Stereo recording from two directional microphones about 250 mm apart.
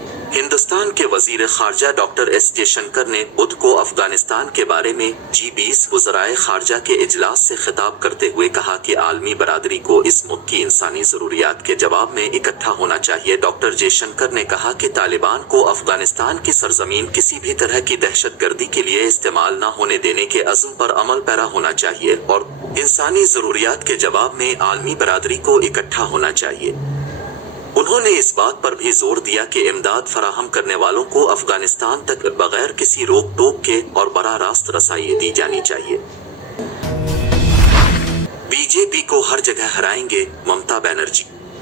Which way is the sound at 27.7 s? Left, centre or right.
Right.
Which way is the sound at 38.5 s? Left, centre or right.
Right.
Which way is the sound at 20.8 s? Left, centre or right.
Right.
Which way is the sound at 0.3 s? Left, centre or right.
Right.